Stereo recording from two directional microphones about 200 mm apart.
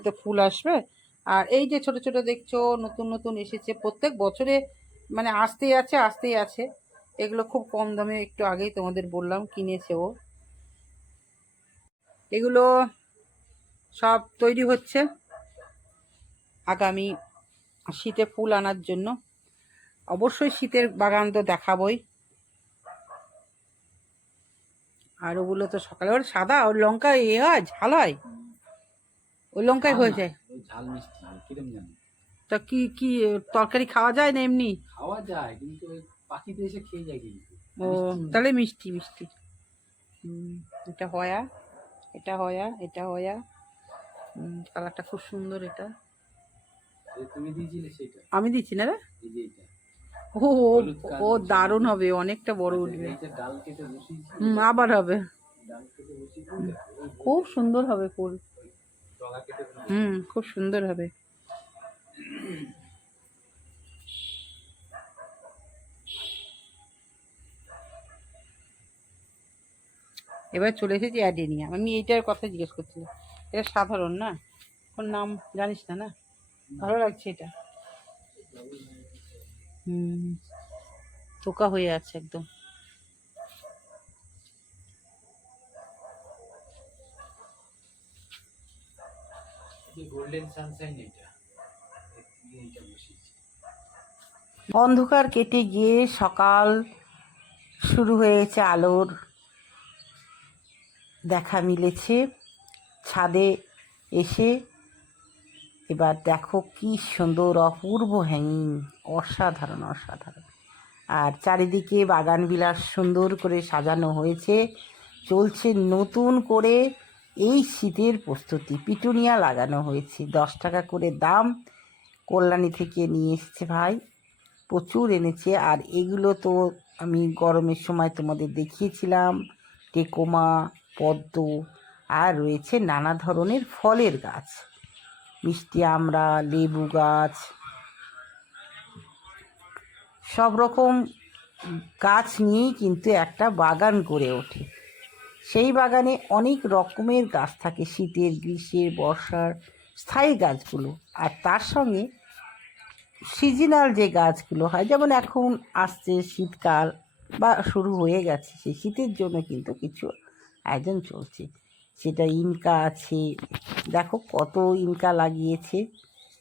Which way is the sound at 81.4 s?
Centre (ahead or behind).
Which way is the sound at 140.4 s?
15° left (ahead or behind).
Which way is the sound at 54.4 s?
20° right (ahead or behind).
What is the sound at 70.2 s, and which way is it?
Speech, 5° right (ahead or behind).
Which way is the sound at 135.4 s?
15° left (ahead or behind).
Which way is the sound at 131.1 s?
20° left (ahead or behind).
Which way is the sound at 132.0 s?
15° left (ahead or behind).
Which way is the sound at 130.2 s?
10° left (ahead or behind).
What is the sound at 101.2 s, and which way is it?
Speech, 20° left (ahead or behind).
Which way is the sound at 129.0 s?
15° left (ahead or behind).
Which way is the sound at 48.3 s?
10° right (ahead or behind).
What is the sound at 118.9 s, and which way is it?
Speech, 20° left (ahead or behind).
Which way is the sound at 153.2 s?
15° left (ahead or behind).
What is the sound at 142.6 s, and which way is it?
Speech, 20° left (ahead or behind).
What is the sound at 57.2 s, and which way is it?
Speech, 10° left (ahead or behind).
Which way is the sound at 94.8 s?
20° left (ahead or behind).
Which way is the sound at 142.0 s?
15° left (ahead or behind).